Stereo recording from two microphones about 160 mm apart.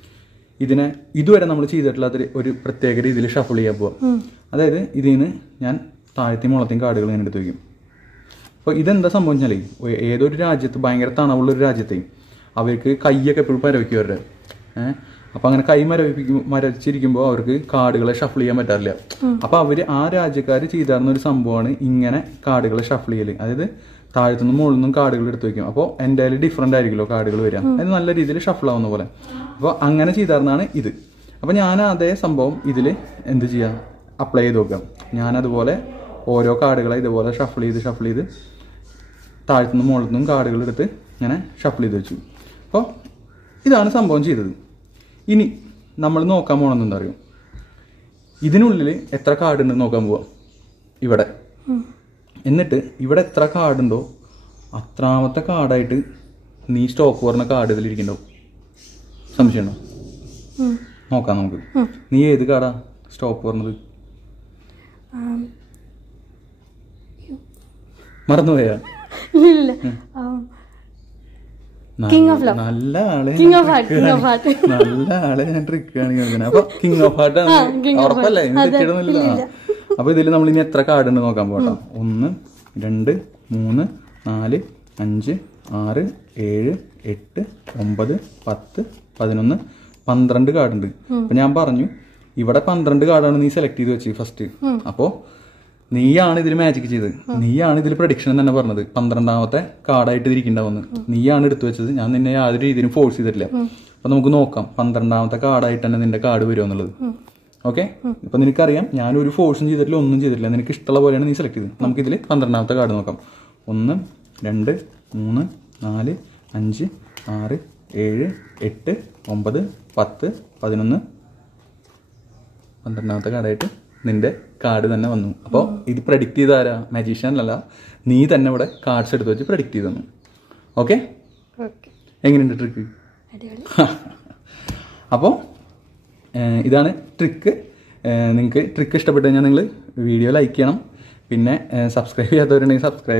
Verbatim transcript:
ഇതിനെ ഇതുവരെ നമ്മൾ ചെയ്തിട്ടുള്ള ഒരു പ്രത്യേക രീതിയിൽ ഷഫിൾ ചെയ്യാൻ പോവാം. അതായത് ഇതിൽ നിന്ന് ഞാൻ താഴത്തെയും മുളത്തെയും കാർഡുകൾ ഞാൻ എടുത്ത് വയ്ക്കും. അപ്പോൾ ഇതെന്താ സംഭവം വെച്ചാൽ ഏതൊരു രാജ്യത്ത് ഭയങ്കര തണവുള്ളൊരു രാജ്യത്തെയും അവർക്ക് കൈയൊക്കെ എപ്പോഴും മരവിക്കും അവരുടെ. ഏഹ് അപ്പം അങ്ങനെ കൈ മരവിപ്പിക്കും മരവിച്ചിരിക്കുമ്പോൾ അവർക്ക് കാർഡുകളെ ഷഫിൾ ചെയ്യാൻ പറ്റാറില്ല. അപ്പം അവർ ആ രാജ്യക്കാർ ചെയ്തിരുന്ന ഒരു സംഭവമാണ് ഇങ്ങനെ കാർഡുകളെ ഷഫിൾ ചെയ്യൽ. അതായത് താഴത്തുനിന്നും മുകളിൽ നിന്നും കാർഡുകൾ എടുത്ത് വയ്ക്കും. അപ്പോൾ എൻ്റെ അതിൽ ഡിഫറെൻ്റ് ആയിരിക്കുമല്ലോ കാർഡുകൾ വരിക. അത് നല്ല രീതിയിൽ ഷഫിൾ ആവുന്ന പോലെ. അപ്പോൾ അങ്ങനെ ചെയ്തിരുന്നതാണ് ഇത്. അപ്പോൾ ഞാൻ അതേ സംഭവം ഇതിൽ എന്ത് ചെയ്യാം, അപ്ലൈ ചെയ്ത് നോക്കാം. ഞാനതുപോലെ ഓരോ കാർഡുകളെ ഇതുപോലെ ഷഫിൾ ചെയ്ത് ഷഫിൾ ചെയ്ത് താഴത്തുനിന്നും മുകളിൽ നിന്നും കാർഡുകൾ എടുത്ത് ഇങ്ങനെ ഷഫിൾ ചെയ്ത് വെച്ചു. അപ്പോൾ ഇതാണ് സംഭവം ചെയ്തത്. ഇനി നമ്മൾ നോക്കാൻ പോകണമെന്ന് എന്താ അറിയും, ഇതിനുള്ളിൽ എത്ര കാർഡ് ഉണ്ടെന്ന് നോക്കാൻ പോവാം ഇവിടെ. എന്നിട്ട് ഇവിടെ എത്ര കാർഡുണ്ടോ അത്രാമത്തെ കാർഡായിട്ട് നീ സ്റ്റോക്ക് പറഞ്ഞ കാർഡ് ഇതിലിരിക്കണ്ടാവും. സംശയമുണ്ടോ? നോക്കാം നമുക്ക്. നീ ഏത് കാർഡാ സ്റ്റോപ്പ് പറഞ്ഞത്? മറന്നുപോയാ? നല്ല ആള് നല്ല ആള് ഞാൻ ട്രിക്കാണ്. അപ്പൊ കിങ് ഓഫ് ഹാർട്ട് ഉറപ്പല്ലേ? തെറ്റിടുന്നില്ല. അപ്പൊ ഇതിൽ നമ്മൾ ഇനി എത്ര കാർഡ് ഉണ്ട് നോക്കാൻ പോകട്ടോ. ഒന്ന് രണ്ട് മൂന്ന് നാല് അഞ്ച് ആറ് ഏഴ് എട്ട് ഒമ്പത് പത്ത് പതിനൊന്ന് പന്ത്രണ്ട് കാർഡ് ഉണ്ട്. അപ്പൊ ഞാൻ പറഞ്ഞു ഇവിടെ പന്ത്രണ്ട് കാർഡാണ് നീ സെലക്ട് ചെയ്ത് വെച്ച് ഫസ്റ്റ്. അപ്പോ നീയാണ് ഇതിൽ മാജിക് ചെയ്തത്. നീയാണ് ഇതിൽ പ്രഡിക്ഷൻ തന്നെ പറഞ്ഞത് പന്ത്രണ്ടാമത്തെ കാർഡായിട്ട് ഇരിക്കണ്ടാവുന്നത്. നീയാണ് എടുത്തു വെച്ചത്. ഞാൻ നിന്നെ യാതൊരു രീതിയിലും ഫോഴ്സ് ചെയ്തിട്ടില്ല. അപ്പൊ നമുക്ക് നോക്കാം പന്ത്രണ്ടാമത്തെ കാർഡായിട്ട് തന്നെ നിന്റെ കാർഡ് വരുമോ എന്നുള്ളത്. ഓക്കെ, ഇപ്പൊ നിനക്കറിയാം ഞാനൊരു ഫോഴ്സും ചെയ്തിട്ടില്ല, ഒന്നും ചെയ്തിട്ടില്ല. നിനക്ക് ഇഷ്ടമുള്ള പോലെയാണ് നീ സെലക്ട് ചെയ്തത്. നമുക്കിതിൽ പന്ത്രണ്ടാമത്തെ കാർഡ് നോക്കാം. ഒന്ന് രണ്ട് മൂന്ന് നാല് അഞ്ച് ആറ് ഏഴ് എട്ട് ഒമ്പത് പത്ത് പതിനൊന്ന് പന്ത്രണ്ടാമത്തെ കാർഡായിട്ട് നിന്റെ കാർഡ് തന്നെ വന്നു. അപ്പോൾ ഇത് പ്രഡിക്റ്റ് ചെയ്ത ആരാ? മാജീഷ്യൻ അല്ല, നീ തന്നെ ഇവിടെ കാർഡ്സ് എടുത്ത് വെച്ച് പ്രഡിക്റ്റ് ചെയ്തു തന്നു. ഓക്കെ, എങ്ങനെയുണ്ട് ട്രിക്ക്? അപ്പോൾ ഇതാണ് ട്രിക്ക്. നിങ്ങൾക്ക് ട്രിക്ക് ഇഷ്ടപ്പെട്ടു കഴിഞ്ഞാൽ നിങ്ങൾ വീഡിയോ ലൈക്ക് ചെയ്യണം. പിന്നെ സബ്സ്ക്രൈബ് ചെയ്യാത്തവരുണ്ടെങ്കിൽ സബ്സ്ക്രൈബ്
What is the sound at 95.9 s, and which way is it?
A man's voice, 30° left (ahead or behind).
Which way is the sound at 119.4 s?
35° left (ahead or behind).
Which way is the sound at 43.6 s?
30° left (ahead or behind).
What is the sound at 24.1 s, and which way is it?
Speech, 35° left (ahead or behind).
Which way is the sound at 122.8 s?
30° left (ahead or behind).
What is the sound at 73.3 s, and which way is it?
Speech, 20° right (ahead or behind).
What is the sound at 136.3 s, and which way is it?
A man's voice, 35° left (ahead or behind).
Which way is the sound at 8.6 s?
35° left (ahead or behind).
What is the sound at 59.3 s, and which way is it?
Speech, 35° left (ahead or behind).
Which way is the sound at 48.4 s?
35° left (ahead or behind).